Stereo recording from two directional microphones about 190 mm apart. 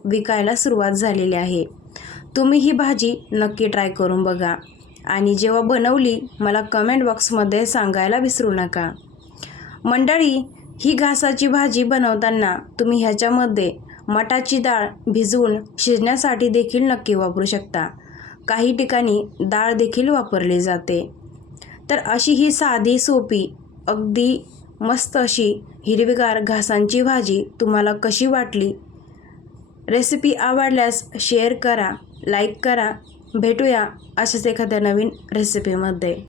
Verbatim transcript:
विकायला सुरुवात झालेली आहे. तुम्ही ही भाजी नक्की ट्राय करून बघा आणि जेव्हा बनवली मला कमेंट बॉक्समध्ये सांगायला विसरू नका. मंडळी, ही घासाची भाजी बनवताना तुम्ही ह्याच्यामध्ये मटाची डाळ भिजवून शिजण्यासाठी देखील नक्की वापरू शकता. काही ठिकाणी डाळ देखील वापरली जाते. तर अशी ही साधी सोपी अगदी मस्त अशी हिरवीगार घासांची भाजी तुम्हाला कशी वाटली? रेसिपी आवडल्यास शेअर करा, लाईक करा. भेटूया अशाच एखाद्या नवीन रेसिपीमध्ये.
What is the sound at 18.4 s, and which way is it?
A woman's voice, 35° left (ahead or behind).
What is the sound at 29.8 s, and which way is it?
A woman's voice, 35° left (ahead or behind).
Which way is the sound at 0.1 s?
35° left (ahead or behind).